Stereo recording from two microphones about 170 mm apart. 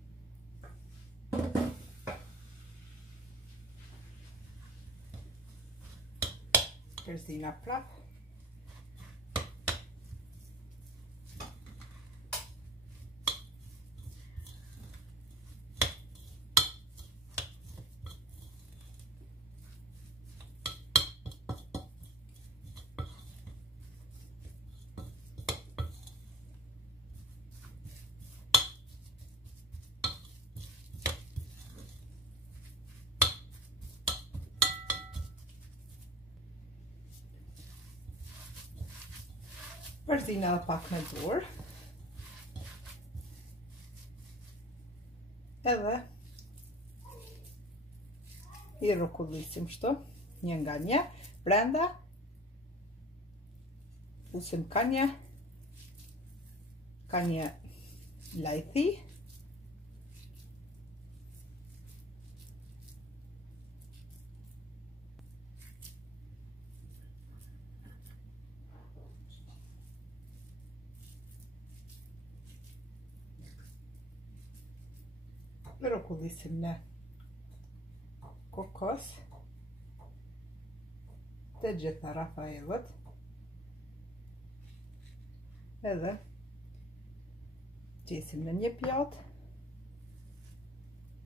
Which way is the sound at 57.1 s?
35° left (ahead or behind).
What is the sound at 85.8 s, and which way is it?
Speech, 35° left (ahead or behind).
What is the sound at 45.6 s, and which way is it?
Speech, 35° left (ahead or behind).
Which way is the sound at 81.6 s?
30° left (ahead or behind).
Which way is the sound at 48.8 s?
35° left (ahead or behind).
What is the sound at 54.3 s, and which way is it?
Speech, 40° left (ahead or behind).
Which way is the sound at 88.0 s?
35° left (ahead or behind).